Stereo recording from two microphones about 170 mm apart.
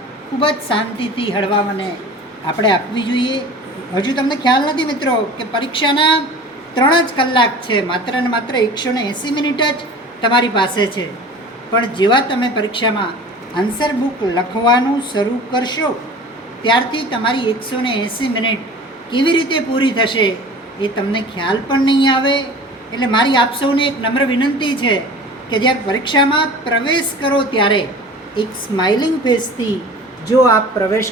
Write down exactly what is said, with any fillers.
ખૂબ જ શાંતિથી હળવા મને આપણે આપવી જોઈએ. હજુ તમને ખ્યાલ નથી મિત્રો કે પરીક્ષાના ત્રણ જ કલાક છે, માત્ર ને માત્ર એકસો ને એંસી મિનિટ જ તમારી પાસે છે. પણ જેવા તમે પરીક્ષામાં આન્સર બુક લખવાનું શરૂ કરશો ત્યારથી તમારી એકસો ને એંસી મિનિટ કેવી રીતે પૂરી થશે એ તમને ખ્યાલ પણ નહીં આવે. એટલે મારી આપ સૌને એક નમ્ર વિનંતી છે કે જ્યારે પરીક્ષામાં પ્રવેશ કરો ત્યારે એક સ્માઇલિંગ ફેસથી જો આપ પ્રવેશ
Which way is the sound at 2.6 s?
25° left (ahead or behind).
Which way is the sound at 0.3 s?
30° left (ahead or behind).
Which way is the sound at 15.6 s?
25° left (ahead or behind).